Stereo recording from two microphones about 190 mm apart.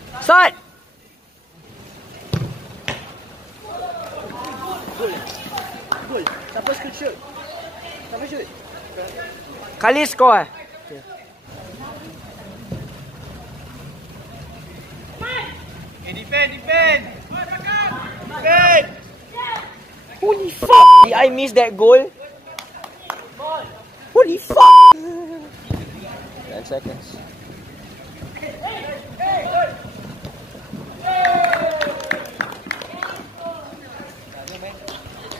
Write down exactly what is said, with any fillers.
Set! Siapa shoot? Siapa shoot? Kali skor. Okay. Okay, defend, defend. Defend. Holy fuck! Did I miss that goal? Holy fuck! ten seconds.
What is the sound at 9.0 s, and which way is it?
A man's voice, 65° right (ahead or behind).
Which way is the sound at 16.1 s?
65° right (ahead or behind).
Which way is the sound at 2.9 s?
5° right (ahead or behind).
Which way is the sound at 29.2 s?
50° right (ahead or behind).